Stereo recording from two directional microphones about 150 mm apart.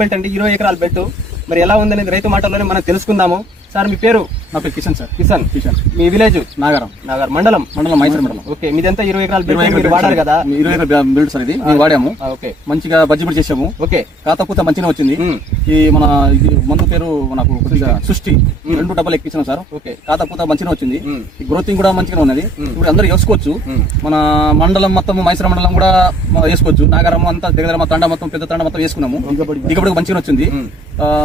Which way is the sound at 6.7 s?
15° right (ahead or behind).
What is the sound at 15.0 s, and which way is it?
Speech, 50° right (ahead or behind).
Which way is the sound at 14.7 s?
30° right (ahead or behind).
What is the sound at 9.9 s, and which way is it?
Speech, 15° right (ahead or behind).